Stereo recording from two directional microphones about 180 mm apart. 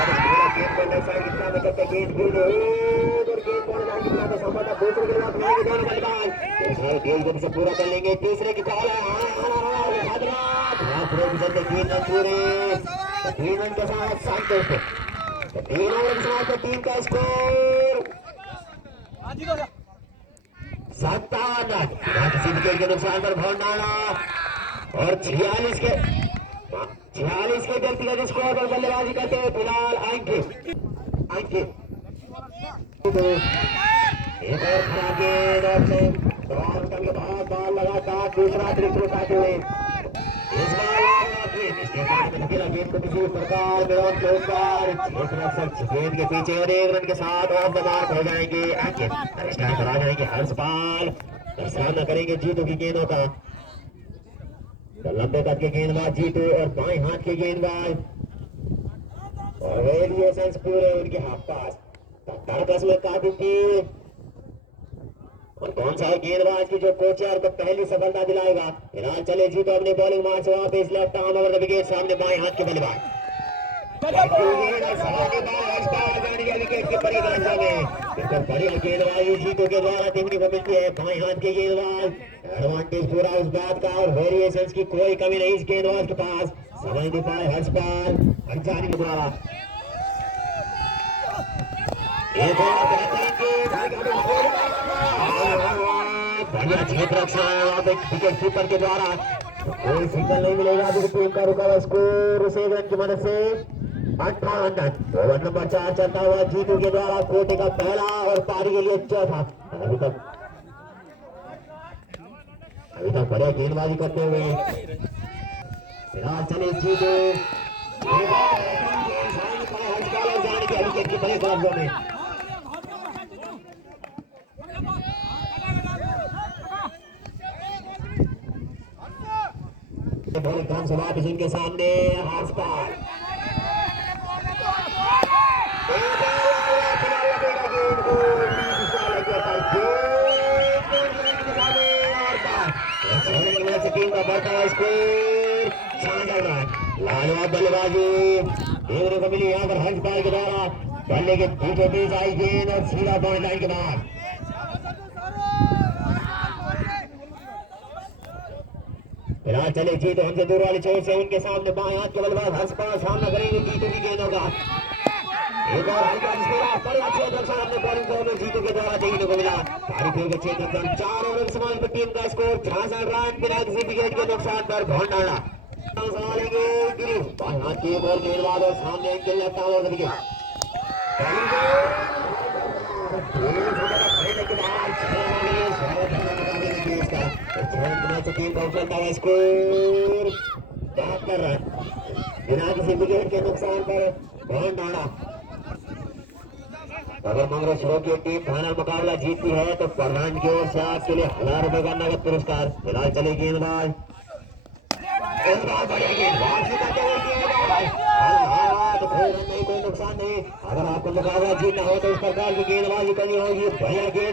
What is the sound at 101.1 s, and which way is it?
A man's voice, 25° right (ahead or behind).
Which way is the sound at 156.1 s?
20° right (ahead or behind).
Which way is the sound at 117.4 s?
65° left (ahead or behind).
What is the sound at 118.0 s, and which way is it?
A man's voice, 25° right (ahead or behind).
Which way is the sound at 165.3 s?
20° right (ahead or behind).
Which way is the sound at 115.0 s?
60° left (ahead or behind).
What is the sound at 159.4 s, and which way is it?
A man's voice, 45° right (ahead or behind).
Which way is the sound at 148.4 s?
30° right (ahead or behind).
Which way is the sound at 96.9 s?
25° right (ahead or behind).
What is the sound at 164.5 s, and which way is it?
Run, 60° left (ahead or behind).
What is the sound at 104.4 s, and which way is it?
A man's voice, 15° right (ahead or behind).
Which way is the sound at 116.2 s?
30° right (ahead or behind).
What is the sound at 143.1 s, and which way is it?
Speech, 25° right (ahead or behind).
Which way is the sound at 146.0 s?
25° right (ahead or behind).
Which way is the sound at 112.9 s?
25° right (ahead or behind).